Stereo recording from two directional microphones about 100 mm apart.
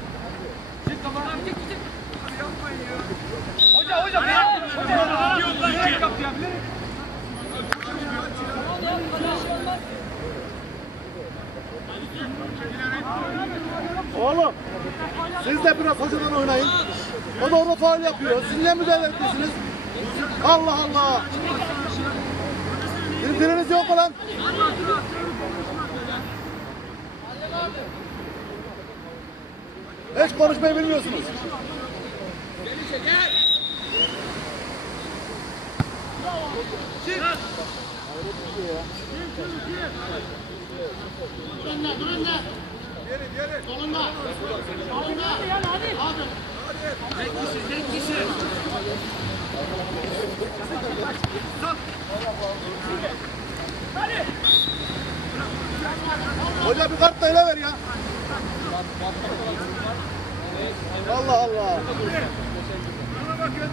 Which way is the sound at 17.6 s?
40° right (ahead or behind).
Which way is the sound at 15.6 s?
35° right (ahead or behind).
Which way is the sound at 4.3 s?
15° left (ahead or behind).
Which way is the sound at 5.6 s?
Centre (ahead or behind).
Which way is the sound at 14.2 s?
25° right (ahead or behind).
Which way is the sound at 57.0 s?
35° right (ahead or behind).